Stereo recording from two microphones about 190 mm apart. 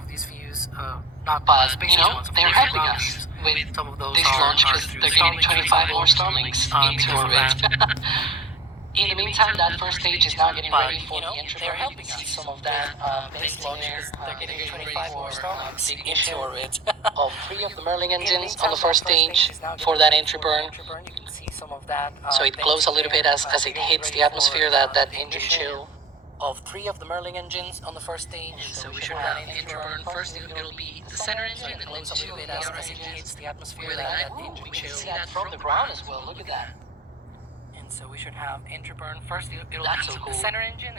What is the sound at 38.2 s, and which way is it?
Speech, 15° right (ahead or behind).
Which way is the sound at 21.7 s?
10° left (ahead or behind).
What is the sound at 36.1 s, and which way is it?
Speech, 35° right (ahead or behind).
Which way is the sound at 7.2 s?
25° right (ahead or behind).